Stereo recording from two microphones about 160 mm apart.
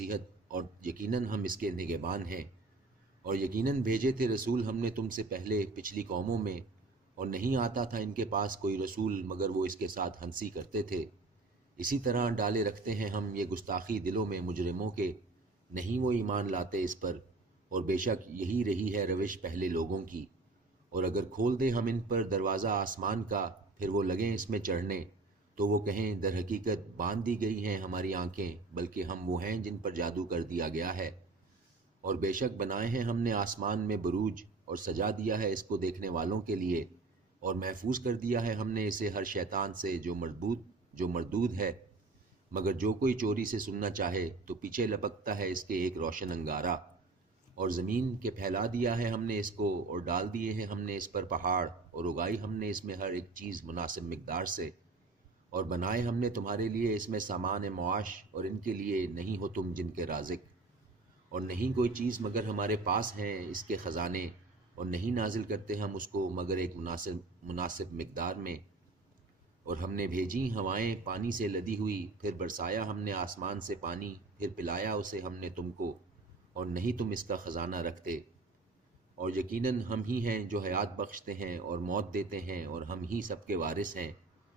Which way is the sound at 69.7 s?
60° right (ahead or behind).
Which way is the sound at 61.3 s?
60° right (ahead or behind).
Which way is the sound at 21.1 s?
60° right (ahead or behind).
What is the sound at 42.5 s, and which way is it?
Speech, 60° right (ahead or behind).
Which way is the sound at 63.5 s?
60° right (ahead or behind).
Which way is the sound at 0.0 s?
60° right (ahead or behind).